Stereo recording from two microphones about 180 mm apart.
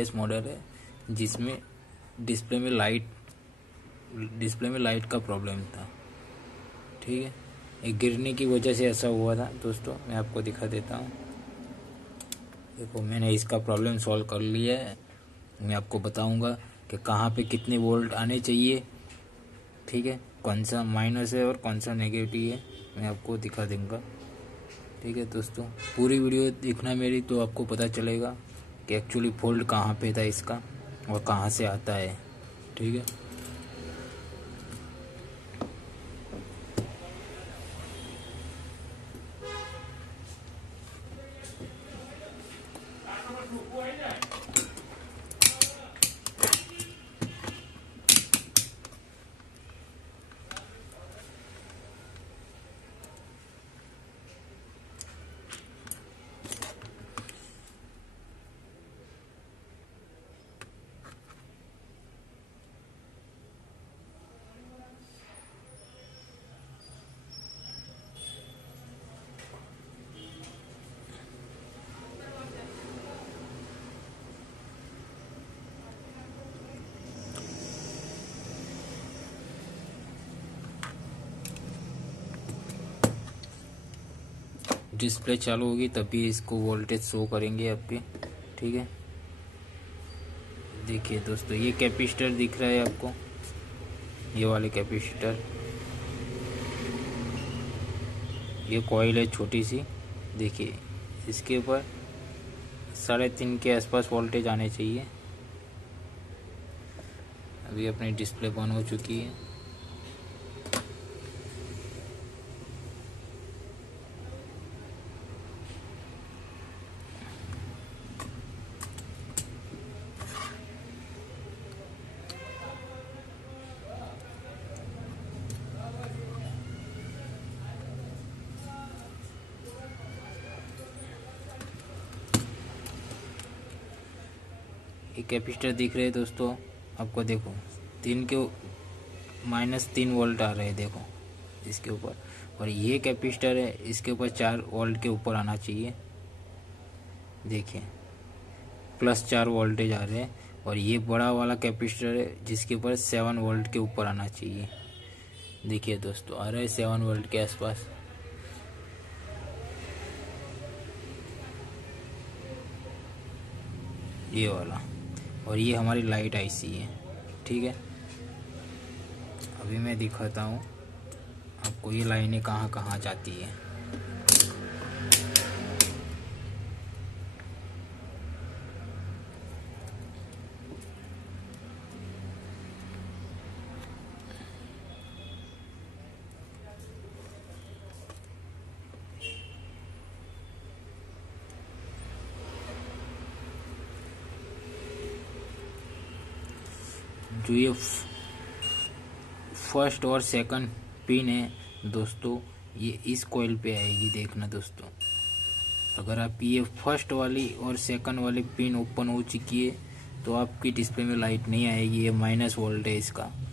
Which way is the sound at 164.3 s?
5° left (ahead or behind).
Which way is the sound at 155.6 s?
5° left (ahead or behind).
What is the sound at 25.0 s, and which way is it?
A man's voice, 15° left (ahead or behind).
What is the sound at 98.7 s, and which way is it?
Speech, 5° left (ahead or behind).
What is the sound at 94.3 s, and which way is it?
Speech, 10° left (ahead or behind).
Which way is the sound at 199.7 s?
10° left (ahead or behind).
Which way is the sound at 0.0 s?
10° left (ahead or behind).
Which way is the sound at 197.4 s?
10° left (ahead or behind).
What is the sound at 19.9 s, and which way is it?
Speech, 15° left (ahead or behind).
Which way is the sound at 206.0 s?
10° left (ahead or behind).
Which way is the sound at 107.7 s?
Centre (ahead or behind).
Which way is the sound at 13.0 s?
10° left (ahead or behind).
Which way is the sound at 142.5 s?
10° left (ahead or behind).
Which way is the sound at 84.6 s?
5° left (ahead or behind).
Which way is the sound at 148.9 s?
10° left (ahead or behind).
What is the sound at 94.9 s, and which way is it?
Speech, 10° left (ahead or behind).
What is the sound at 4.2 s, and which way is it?
Speech, 10° left (ahead or behind).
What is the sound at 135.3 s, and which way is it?
A man's voice, 5° left (ahead or behind).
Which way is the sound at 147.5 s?
5° left (ahead or behind).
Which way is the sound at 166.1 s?
5° left (ahead or behind).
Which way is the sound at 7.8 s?
5° left (ahead or behind).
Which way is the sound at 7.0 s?
10° left (ahead or behind).